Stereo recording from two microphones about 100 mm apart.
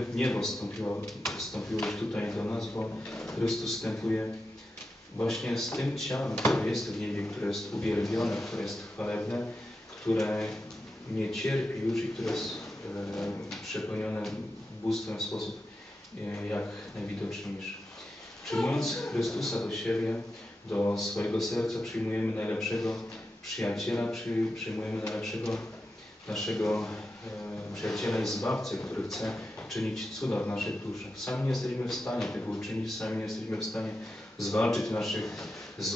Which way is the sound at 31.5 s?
5° left (ahead or behind).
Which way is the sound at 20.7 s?
20° left (ahead or behind).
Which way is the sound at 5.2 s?
5° left (ahead or behind).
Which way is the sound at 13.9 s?
15° left (ahead or behind).